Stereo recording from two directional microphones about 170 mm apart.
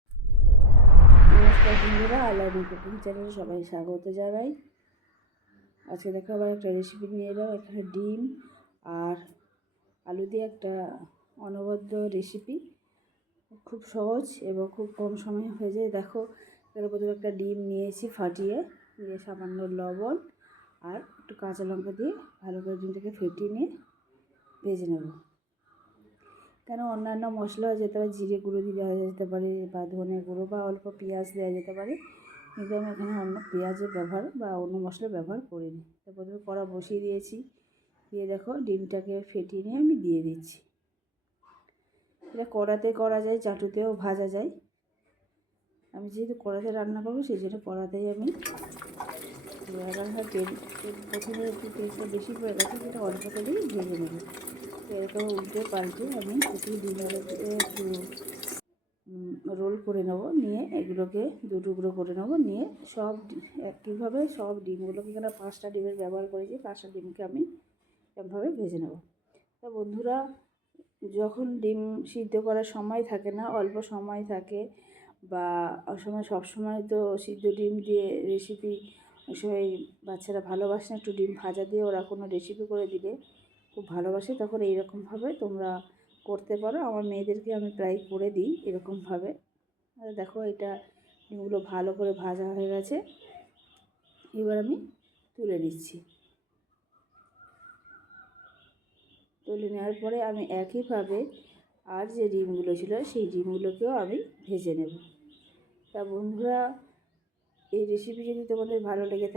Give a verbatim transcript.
নমস্কার বন্ধুরা, আলামিন কুকিং চ্যানেলে সবাই স্বাগত জানাই। আজকে দেখো আবার একটা রেসিপি নিয়ে এলাম। এখানে ডিম আর আলু দিয়ে একটা অনবদ্য রেসিপি, খুব সহজ এবং খুব কম সময়ে হয়ে যায়। দেখো এখানে প্রথমে একটা ডিম নিয়েছি ফাটিয়ে, দিয়ে সামান্য লবণ আর একটু কাঁচা লঙ্কা দিয়ে ভালো করে ডিমটাকে ফেটিয়ে নিয়ে ভেজে নেব। কেন অন্যান্য মশলা যেতে পারে, জিরে গুঁড়ো দিয়ে দেওয়া যেতে পারে বা ধনে গুঁড়ো বা অল্প পেঁয়াজ দেওয়া যেতে পারে, কিন্তু আমি এখানে অন্য পেঁয়াজের ব্যবহার বা অন্য মশলা ব্যবহার করিনি। তো প্রথমে কড়া বসিয়ে দিয়েছি, দিয়ে দেখো ডিমটাকে ফেটিয়ে নিয়ে আমি দিয়ে দিচ্ছি। এটা কড়াতে করা যায়, চাটুতেও ভাজা যায়। আমি যেহেতু কড়াতে রান্না করবো সেই জন্য কড়াতেই আমি তেল প্রথমে একটু তেলটা বেশি করে রাখি, সেটা অল্প করেই ভেজে নেব। এরকম উল্টে পাল্টে আমি প্রথমে ডিমগুলো একটু রোল করে নেব, নিয়ে এগুলোকে দু টুকরো করে নেব, নিয়ে সব একইভাবে সব ডিমগুলোকে, এখানে পাঁচটা ডিমের ব্যবহার করেছি, পাঁচটা ডিমকে আমি এভাবে ভেজে নেব। তো বন্ধুরা, যখন ডিম সিদ্ধ করার সময় থাকে না, অল্প সময় থাকে বা সময় সবসময় তো সিদ্ধ ডিম দিয়ে রেসিপি সবাই বাচ্চারা ভালোবাসে না, একটু ডিম ভাজা দিয়ে ওরা কোনো রেসিপি করে দিলে খুব ভালোবাসে, তখন এইরকমভাবে তোমরা করতে পারো। আমার মেয়েদেরকে আমি প্রায় করে দিই এরকমভাবে। দেখো এটা ডিমগুলো ভালো করে ভাজা হয়ে গেছে, এবার আমি তুলে নিচ্ছি। তুলে নেওয়ার পরে আমি একইভাবে আর যে ডিমগুলো ছিল সেই ডিমগুলোকেও আমি ভেজে নেব। তা বন্ধুরা, এই রেসিপি যদি তোমাদের ভালো লেগে থাকে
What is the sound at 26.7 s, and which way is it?
A woman's voice, 15° right (ahead or behind).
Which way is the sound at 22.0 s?
15° right (ahead or behind).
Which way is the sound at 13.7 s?
20° right (ahead or behind).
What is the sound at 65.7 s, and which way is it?
Speech, 20° right (ahead or behind).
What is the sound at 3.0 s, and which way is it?
Speech, 20° right (ahead or behind).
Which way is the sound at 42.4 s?
20° right (ahead or behind).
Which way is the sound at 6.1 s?
20° right (ahead or behind).